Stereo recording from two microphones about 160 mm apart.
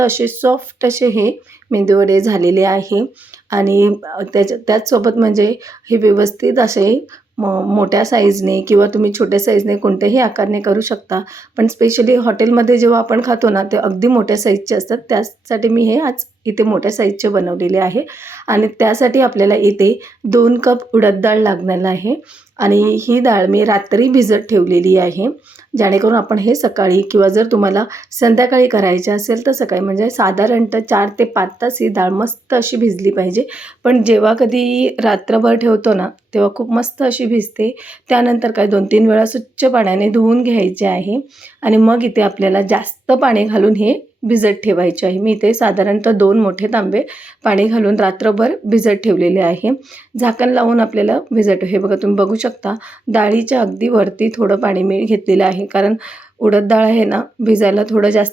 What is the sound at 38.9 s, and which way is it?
Speech, 10° right (ahead or behind).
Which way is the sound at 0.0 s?
15° right (ahead or behind).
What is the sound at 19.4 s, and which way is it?
A woman's voice, 15° right (ahead or behind).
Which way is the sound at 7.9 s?
20° right (ahead or behind).